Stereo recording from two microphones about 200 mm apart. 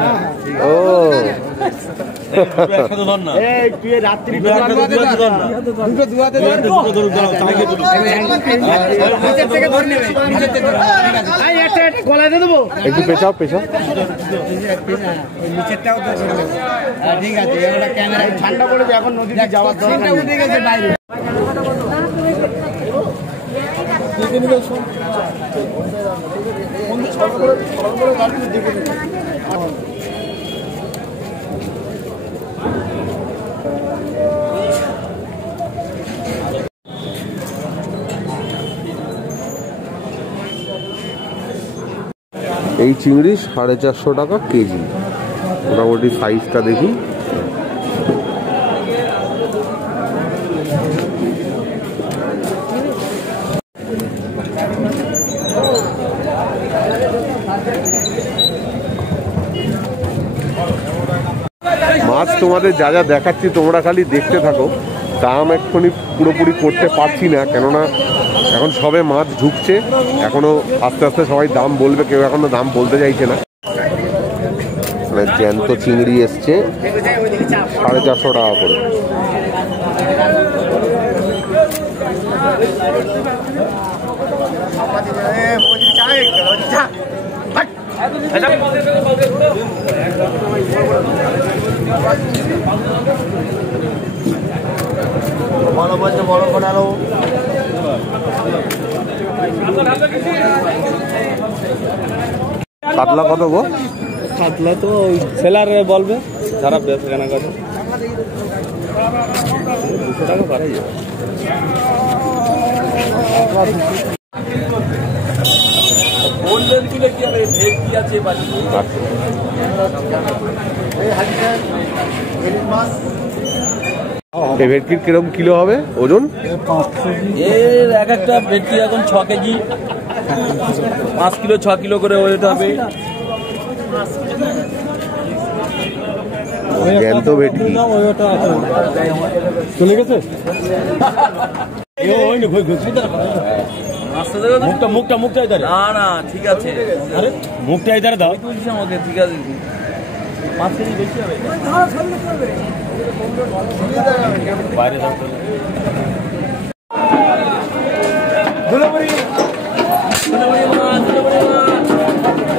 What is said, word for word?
ও একসাথে ধর না, এই তুই রাত্রি ধর না, দুটো দুয়াতে ধর, দুটো ধর তাকে তুল, নিচে থেকে ধর নেবে, নিচে থেকে ধর, এই একটা একটা গলায় দিয়ে দেব, একটু পেছাও পেছাও, ওই নিচেরটাও ধর, হ্যাঁ ঠিক আছে। এবারে ক্যামেরা ঠান্ডা পড়েছে, এখন নদীতে যাওয়ার দরকার নেই, উঠে গেছে বাইরে। এই চিংড়ি সাড়ে চারশো টাকা কেজি, মোটামুটি সাইজটা দেখি। মাছ তোমাদের যা যা দেখাচ্ছি তোমরা খালি দেখতে থাকো, দাম এক্ষুনি পুরোপুরি করতে পারছি না, কেননা এখন সবে মাছ ঢুকছে, এখনো আস্তে আস্তে সবাই দাম বলবে, কেউ এখনো দাম বলতে চাইছে না। মানে জ্যান্ত চিংড়ি এসছে সাড়ে চারশো টাকা করে। বড় বলছে বড় করালো কাতলা কত গো? কাতলা তো সেলার বলবে, যারা বেশ কেনা করে দুশো টাকা বাড়াই যাবে। এই ভেটকির কিরকম কিলো হবে ওজন? এর এক একটা ভেটকি এখন ছ কেজি, পাঁচ কিলো ছ কিলো করে ওয়েট হবে। জ্যান্ত ভেটকি চলে গেছে, মুখটা মুখটা মুখটা ইধারে, না না ঠিক আছে, আরে মুখটা ইধারে দাও, আমাকে ঠিক আছে, পাঁচ কেজি বেশি হবে বাইরে দাও।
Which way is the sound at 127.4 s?
20° right (ahead or behind).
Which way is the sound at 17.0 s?
40° left (ahead or behind).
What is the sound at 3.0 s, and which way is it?
A man's voice, 30° left (ahead or behind).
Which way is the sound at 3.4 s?
45° left (ahead or behind).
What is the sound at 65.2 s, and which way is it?
Speech, centre (ahead or behind).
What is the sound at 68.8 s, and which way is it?
Speech, centre (ahead or behind).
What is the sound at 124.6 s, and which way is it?
Speech, centre (ahead or behind).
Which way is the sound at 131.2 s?
Centre (ahead or behind).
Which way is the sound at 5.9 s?
35° left (ahead or behind).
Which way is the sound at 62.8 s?
Centre (ahead or behind).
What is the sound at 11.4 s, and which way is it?
A man's voice, 55° left (ahead or behind).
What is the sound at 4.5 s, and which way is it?
A man's voice, 35° left (ahead or behind).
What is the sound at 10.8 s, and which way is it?
Speech, 45° right (ahead or behind).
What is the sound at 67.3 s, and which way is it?
Speech, 5° right (ahead or behind).